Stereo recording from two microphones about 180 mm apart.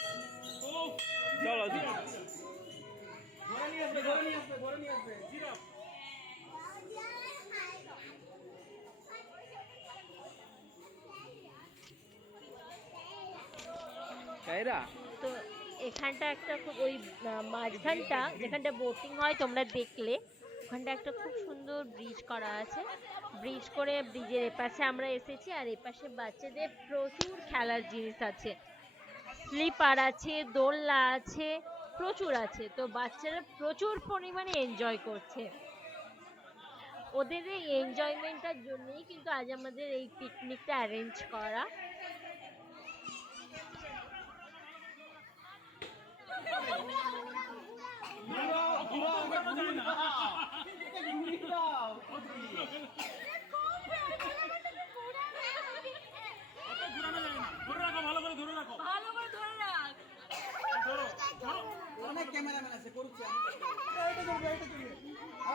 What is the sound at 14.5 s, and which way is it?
Speech, 20° right (ahead or behind).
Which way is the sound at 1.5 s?
Centre (ahead or behind).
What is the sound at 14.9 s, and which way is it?
Speech, centre (ahead or behind).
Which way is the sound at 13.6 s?
Centre (ahead or behind).